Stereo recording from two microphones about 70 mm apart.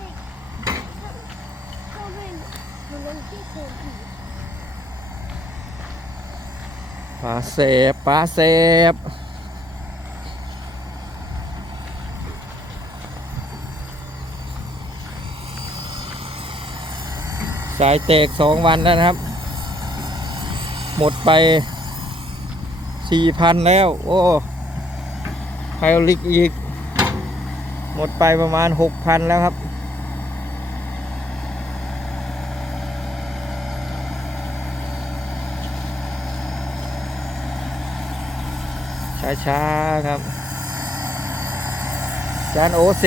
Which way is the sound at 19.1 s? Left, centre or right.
Right.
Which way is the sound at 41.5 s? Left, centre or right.
Right.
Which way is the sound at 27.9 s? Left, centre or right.
Right.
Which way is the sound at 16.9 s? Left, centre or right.
Right.